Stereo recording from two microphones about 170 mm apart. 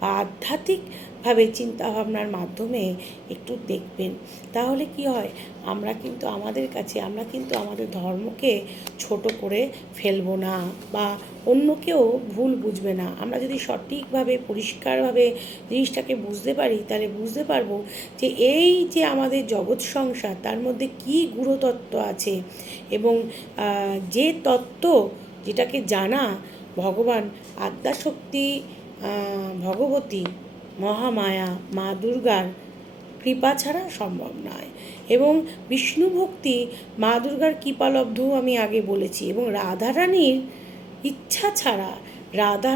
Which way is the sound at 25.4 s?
40° right (ahead or behind).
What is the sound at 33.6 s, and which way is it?
A woman's voice, 40° right (ahead or behind).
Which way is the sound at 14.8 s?
45° right (ahead or behind).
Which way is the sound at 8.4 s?
40° right (ahead or behind).